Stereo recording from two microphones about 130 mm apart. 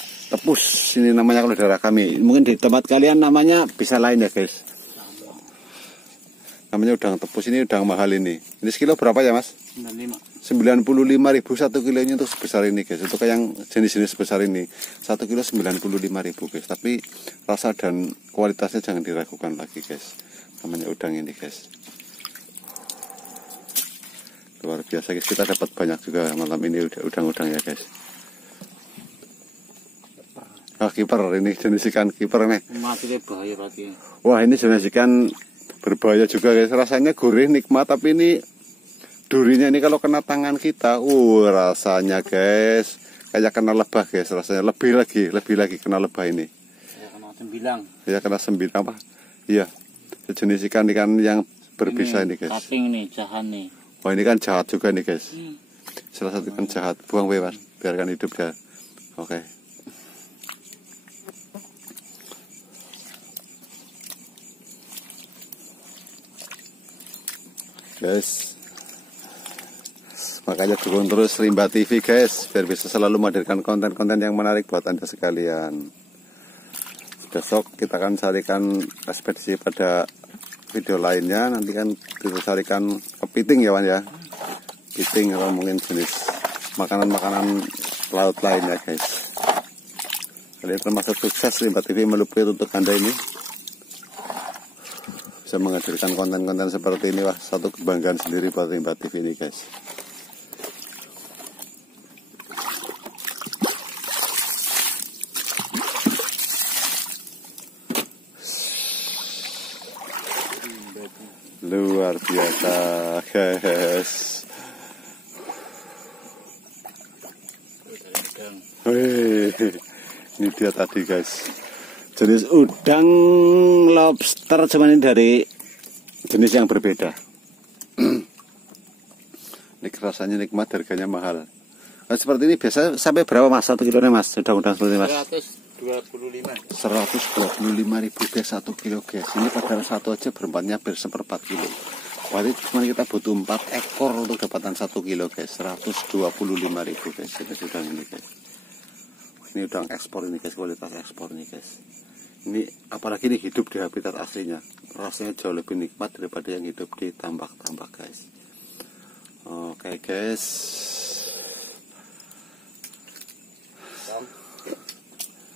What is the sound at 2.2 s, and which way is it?
Speech, 55° right (ahead or behind).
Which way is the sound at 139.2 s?
25° right (ahead or behind).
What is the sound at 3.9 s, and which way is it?
Speech, 15° right (ahead or behind).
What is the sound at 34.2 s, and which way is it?
Speech, 15° right (ahead or behind).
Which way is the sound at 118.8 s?
10° left (ahead or behind).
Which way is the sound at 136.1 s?
60° right (ahead or behind).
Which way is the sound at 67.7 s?
40° left (ahead or behind).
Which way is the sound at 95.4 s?
35° left (ahead or behind).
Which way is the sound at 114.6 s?
Centre (ahead or behind).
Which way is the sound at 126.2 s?
45° right (ahead or behind).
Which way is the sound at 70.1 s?
25° left (ahead or behind).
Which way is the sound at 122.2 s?
30° right (ahead or behind).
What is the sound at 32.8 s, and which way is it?
Speech, 60° right (ahead or behind).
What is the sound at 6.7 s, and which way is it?
Speech, centre (ahead or behind).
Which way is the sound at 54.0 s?
5° right (ahead or behind).